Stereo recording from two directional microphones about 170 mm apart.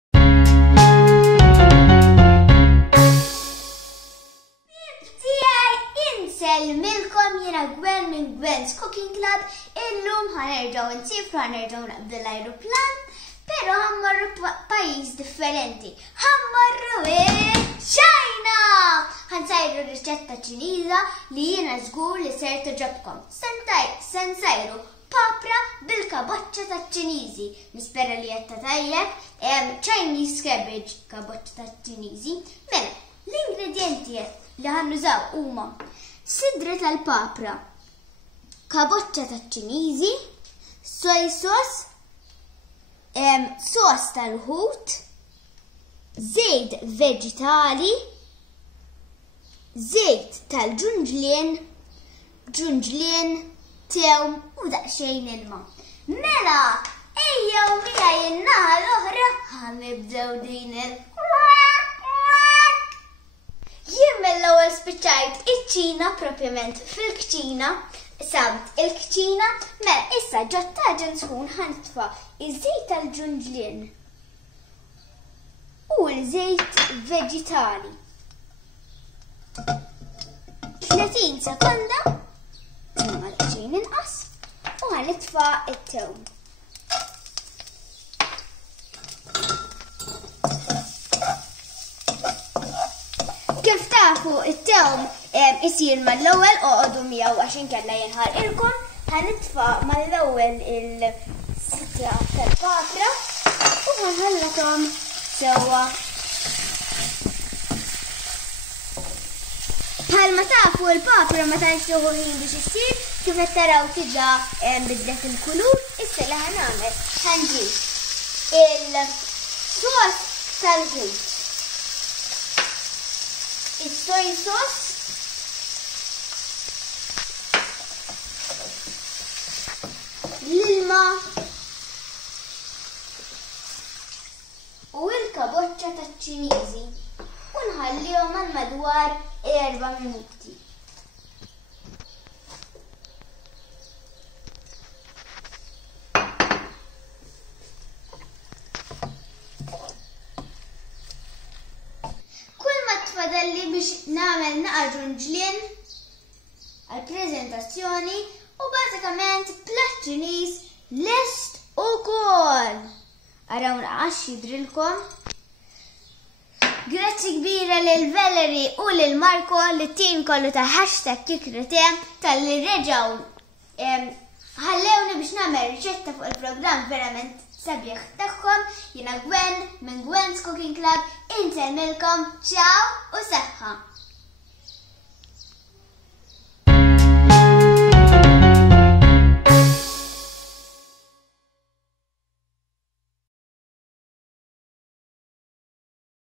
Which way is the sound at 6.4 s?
5° left (ahead or behind).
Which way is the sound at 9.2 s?
5° left (ahead or behind).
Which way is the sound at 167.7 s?
5° left (ahead or behind).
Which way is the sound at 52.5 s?
30° left (ahead or behind).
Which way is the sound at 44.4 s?
25° left (ahead or behind).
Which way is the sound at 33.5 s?
5° left (ahead or behind).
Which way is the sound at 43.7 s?
40° left (ahead or behind).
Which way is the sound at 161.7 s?
10° left (ahead or behind).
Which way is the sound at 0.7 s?
Centre (ahead or behind).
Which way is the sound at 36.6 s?
25° left (ahead or behind).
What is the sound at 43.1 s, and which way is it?
A woman's voice, 35° left (ahead or behind).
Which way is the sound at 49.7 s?
20° left (ahead or behind).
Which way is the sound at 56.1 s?
10° left (ahead or behind).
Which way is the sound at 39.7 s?
20° left (ahead or behind).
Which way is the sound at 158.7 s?
5° left (ahead or behind).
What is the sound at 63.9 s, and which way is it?
A child's voice, 5° right (ahead or behind).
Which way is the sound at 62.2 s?
5° left (ahead or behind).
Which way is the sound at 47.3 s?
30° left (ahead or behind).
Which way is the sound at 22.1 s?
5° left (ahead or behind).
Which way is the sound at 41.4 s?
20° left (ahead or behind).